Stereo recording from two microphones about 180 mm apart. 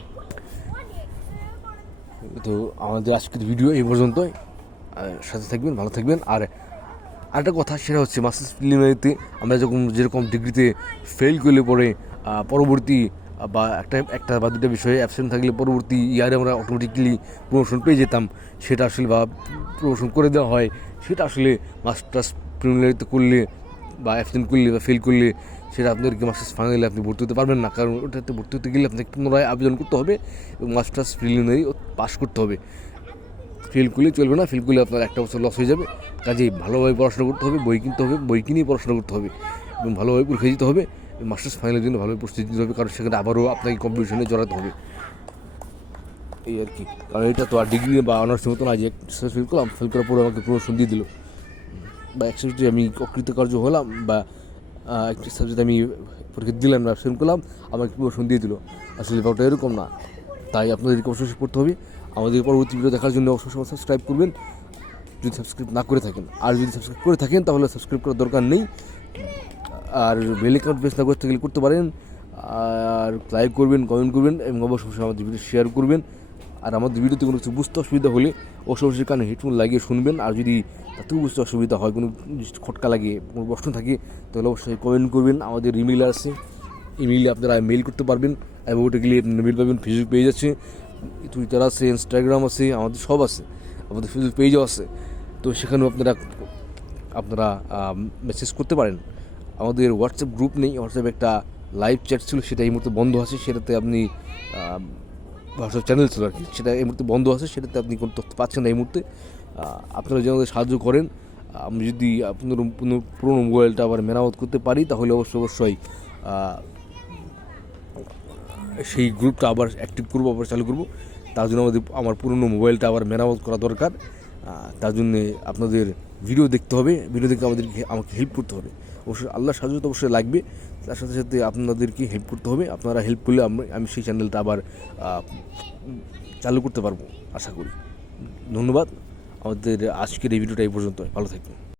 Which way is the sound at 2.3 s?
35° left (ahead or behind).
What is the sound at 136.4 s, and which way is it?
Speech, 15° left (ahead or behind).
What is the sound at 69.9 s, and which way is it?
Speech, 15° left (ahead or behind).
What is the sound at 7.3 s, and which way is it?
A man's voice, 60° left (ahead or behind).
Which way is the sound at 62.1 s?
25° left (ahead or behind).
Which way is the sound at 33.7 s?
55° left (ahead or behind).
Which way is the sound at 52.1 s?
30° left (ahead or behind).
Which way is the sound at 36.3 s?
55° left (ahead or behind).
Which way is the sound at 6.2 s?
50° left (ahead or behind).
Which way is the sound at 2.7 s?
20° left (ahead or behind).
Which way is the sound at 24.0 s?
55° left (ahead or behind).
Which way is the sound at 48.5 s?
30° left (ahead or behind).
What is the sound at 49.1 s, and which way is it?
Speech, 15° left (ahead or behind).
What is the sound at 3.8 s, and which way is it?
Speech, 60° left (ahead or behind).